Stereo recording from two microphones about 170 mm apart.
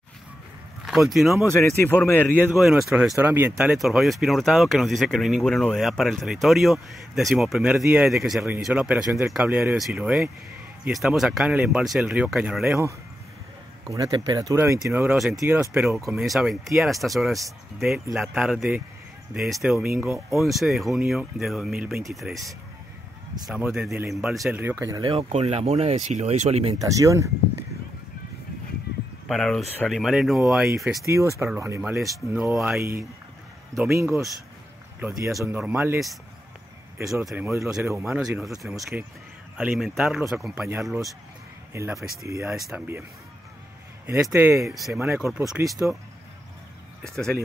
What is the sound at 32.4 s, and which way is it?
Speech, 5° right (ahead or behind).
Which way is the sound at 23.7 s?
5° right (ahead or behind).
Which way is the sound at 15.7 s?
5° right (ahead or behind).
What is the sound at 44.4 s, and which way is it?
Speech, 15° right (ahead or behind).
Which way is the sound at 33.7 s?
20° right (ahead or behind).